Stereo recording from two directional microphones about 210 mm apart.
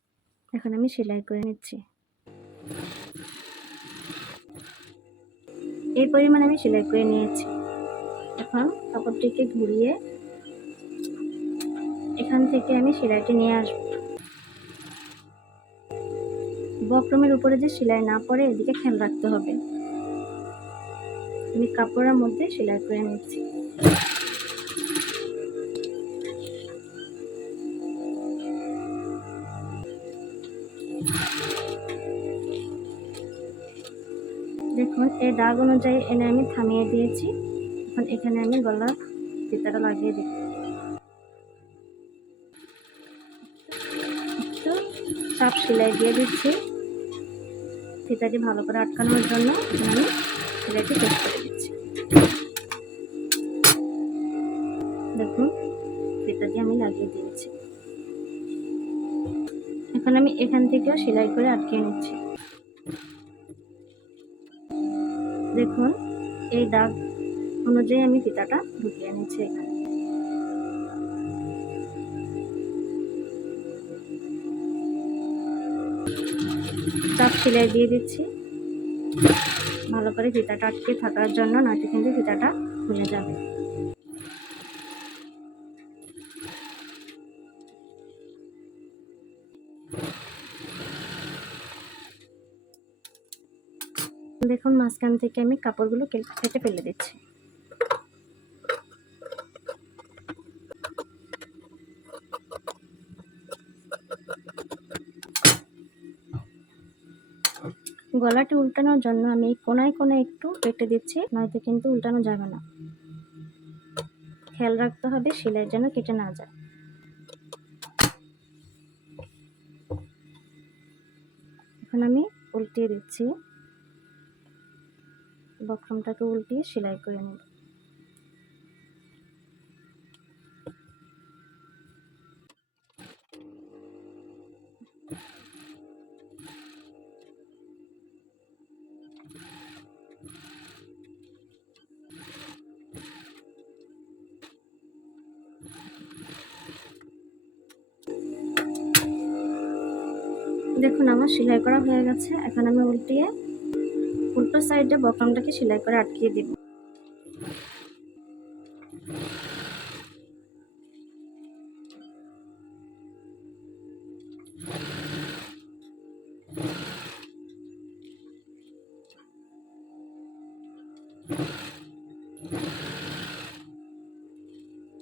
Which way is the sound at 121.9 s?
45° right (ahead or behind).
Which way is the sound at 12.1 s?
45° right (ahead or behind).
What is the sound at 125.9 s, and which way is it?
Speech, 55° right (ahead or behind).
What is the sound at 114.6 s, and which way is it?
Speech, 50° right (ahead or behind).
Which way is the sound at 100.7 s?
Centre (ahead or behind).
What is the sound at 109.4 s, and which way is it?
Speech, 45° right (ahead or behind).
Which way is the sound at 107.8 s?
50° right (ahead or behind).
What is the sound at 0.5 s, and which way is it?
Speech, 45° right (ahead or behind).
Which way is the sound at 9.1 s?
50° right (ahead or behind).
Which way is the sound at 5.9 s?
50° right (ahead or behind).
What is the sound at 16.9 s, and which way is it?
Speech, 45° right (ahead or behind).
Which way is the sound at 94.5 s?
50° right (ahead or behind).